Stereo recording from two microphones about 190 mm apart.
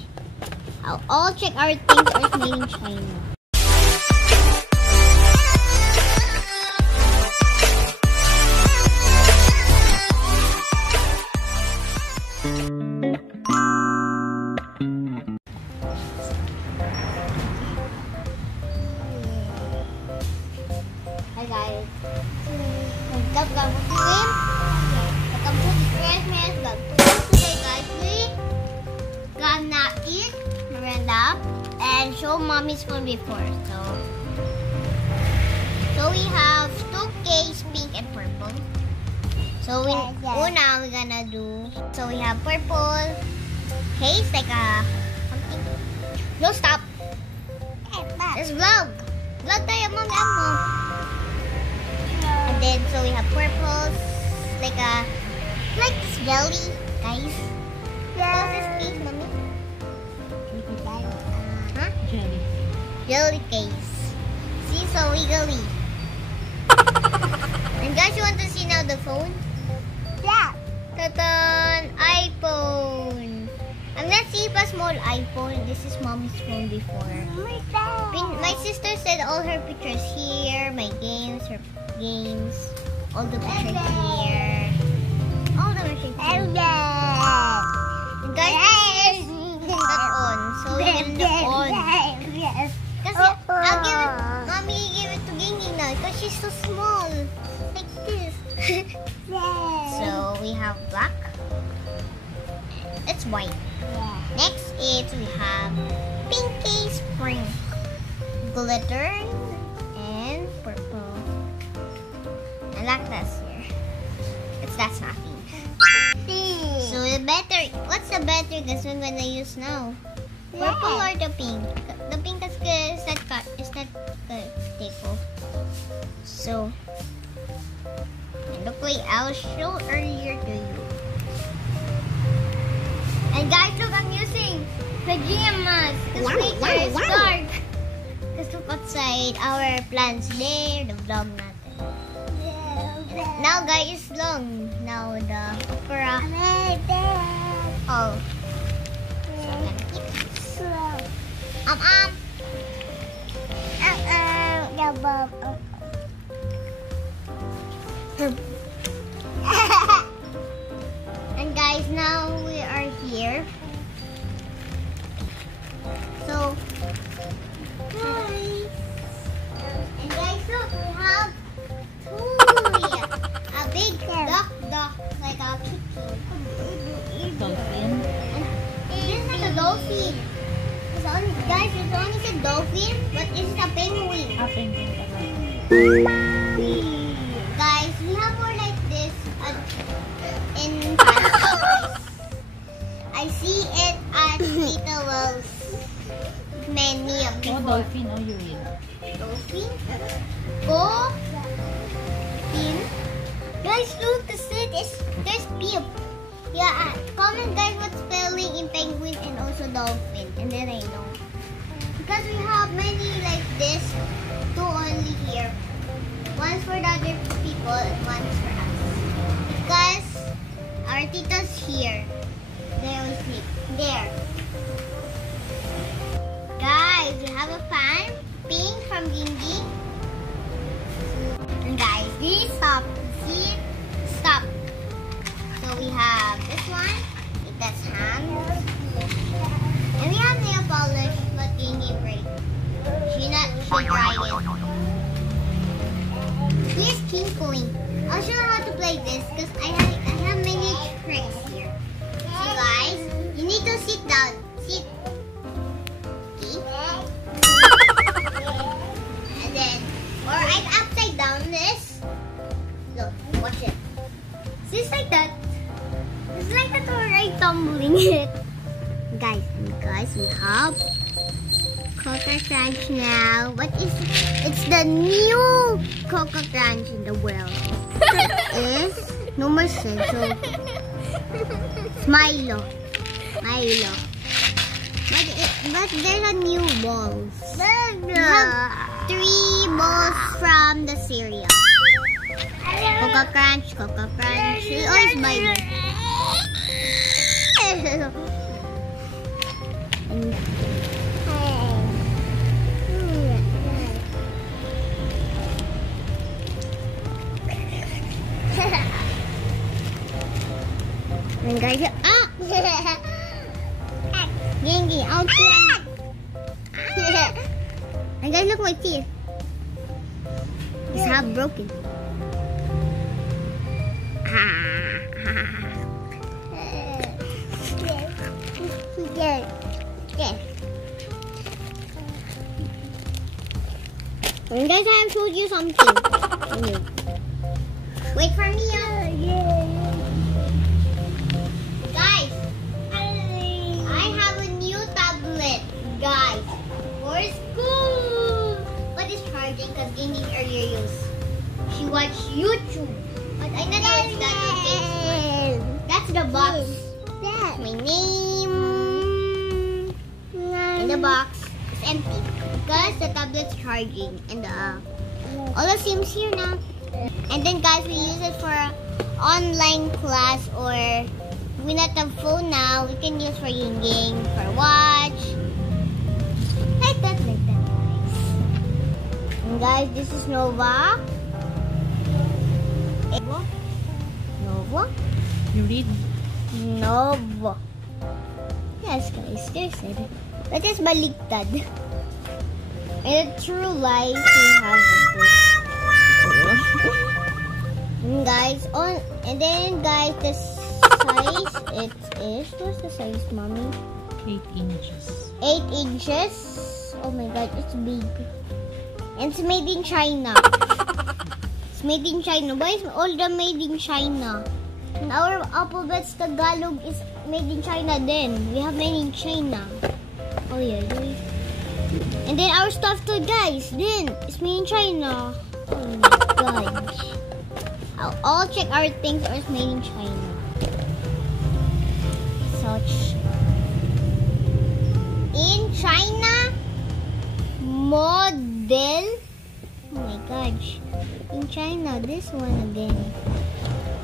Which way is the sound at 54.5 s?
5° left (ahead or behind).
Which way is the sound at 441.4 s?
5° right (ahead or behind).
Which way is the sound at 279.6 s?
Centre (ahead or behind).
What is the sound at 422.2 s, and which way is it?
A child's voice, 5° right (ahead or behind).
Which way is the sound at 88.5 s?
40° right (ahead or behind).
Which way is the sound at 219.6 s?
Centre (ahead or behind).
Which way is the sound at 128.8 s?
Centre (ahead or behind).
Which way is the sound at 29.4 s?
Centre (ahead or behind).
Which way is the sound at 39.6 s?
Centre (ahead or behind).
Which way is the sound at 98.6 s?
Centre (ahead or behind).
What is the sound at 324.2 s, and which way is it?
Music, 15° right (ahead or behind).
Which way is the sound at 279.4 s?
15° right (ahead or behind).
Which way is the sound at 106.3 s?
Centre (ahead or behind).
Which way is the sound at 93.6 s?
Centre (ahead or behind).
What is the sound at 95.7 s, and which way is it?
Children playing, 5° left (ahead or behind).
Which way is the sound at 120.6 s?
Centre (ahead or behind).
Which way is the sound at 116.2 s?
20° right (ahead or behind).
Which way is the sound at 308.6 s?
10° left (ahead or behind).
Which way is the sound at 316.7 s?
15° right (ahead or behind).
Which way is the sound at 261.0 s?
Centre (ahead or behind).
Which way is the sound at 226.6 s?
10° right (ahead or behind).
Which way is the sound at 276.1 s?
25° right (ahead or behind).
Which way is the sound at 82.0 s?
5° right (ahead or behind).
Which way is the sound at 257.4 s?
Centre (ahead or behind).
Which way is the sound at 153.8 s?
35° right (ahead or behind).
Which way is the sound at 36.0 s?
5° left (ahead or behind).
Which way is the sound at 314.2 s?
10° left (ahead or behind).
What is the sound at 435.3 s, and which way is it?
Child singing, 10° left (ahead or behind).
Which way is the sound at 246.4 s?
10° left (ahead or behind).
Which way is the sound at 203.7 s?
Centre (ahead or behind).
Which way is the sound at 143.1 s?
5° right (ahead or behind).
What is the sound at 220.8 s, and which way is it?
A child's voice, 5° right (ahead or behind).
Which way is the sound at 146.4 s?
50° right (ahead or behind).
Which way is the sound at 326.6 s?
10° left (ahead or behind).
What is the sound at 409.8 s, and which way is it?
A child's voice, centre (ahead or behind).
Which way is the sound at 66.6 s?
Centre (ahead or behind).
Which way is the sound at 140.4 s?
5° right (ahead or behind).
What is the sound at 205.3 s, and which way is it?
A child's voice, centre (ahead or behind).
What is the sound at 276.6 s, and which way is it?
A woman's voice, 10° right (ahead or behind).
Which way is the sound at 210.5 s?
5° right (ahead or behind).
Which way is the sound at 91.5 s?
Centre (ahead or behind).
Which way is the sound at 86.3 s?
30° right (ahead or behind).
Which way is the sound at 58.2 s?
15° right (ahead or behind).